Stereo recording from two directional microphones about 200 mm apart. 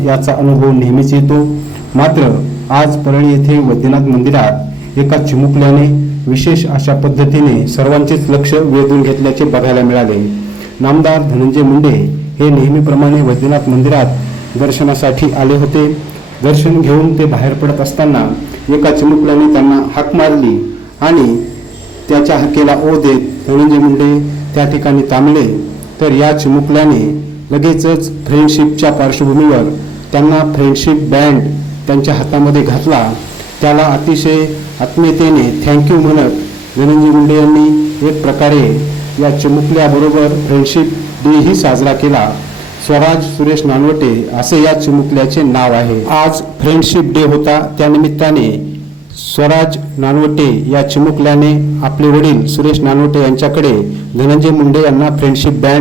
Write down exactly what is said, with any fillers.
याचा अनुभव नेहमीच येतो। मात्र आज परळी येथे वैद्यनाथ मंदिरात एका चिमुकल्याने विशेष अशा पद्धतीने सर्वांचेच लक्ष वेधून घेतल्याचे बघायला मिळाले। नामदार धनंजय मुंडे हे नेहमीप्रमाणे वैद्यनाथ मंदिरात दर्शनासाठी आले होते। दर्शन घेऊन ते बाहेर पडत असताना एका चिमुकल्याने त्यांना हाक मारली आणि त्याच्या हाकेला ओ देत धनंजय मुंडे त्या ठिकाणी थांबले। तर या चिमुकल्याने लगेचच फ्रेंडशिपच्या पार्श्वभूमीवर त्यांना फ्रेंडशिप बँड त्यांच्या हातामध्ये घातला। त्याला अतिशय आत्मीयतेने थँक्यू म्हणत धनंजय मुंडे यांनी एक प्रकारे या चिमुकल्याबरोबर फ्रेंडशिप डे ही साजरा केला। स्वराज सुरेश नानवटे असे या चिमुकल्याचे नाव आहे। आज फ्रेंडशिप डे होता, त्यानिमित्ताने स्वराज नानवटे या चिमुकल्याने आपले वडील सुरेश नानवटे यांच्याकडे धनंजय मुंडे यांना फ्रेंडशिप बँड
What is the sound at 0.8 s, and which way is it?
A man's voice, 20° right (ahead or behind).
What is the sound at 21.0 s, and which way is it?
A man's voice, 25° right (ahead or behind).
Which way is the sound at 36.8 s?
25° right (ahead or behind).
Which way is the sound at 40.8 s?
25° right (ahead or behind).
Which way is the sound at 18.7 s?
20° right (ahead or behind).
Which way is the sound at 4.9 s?
20° right (ahead or behind).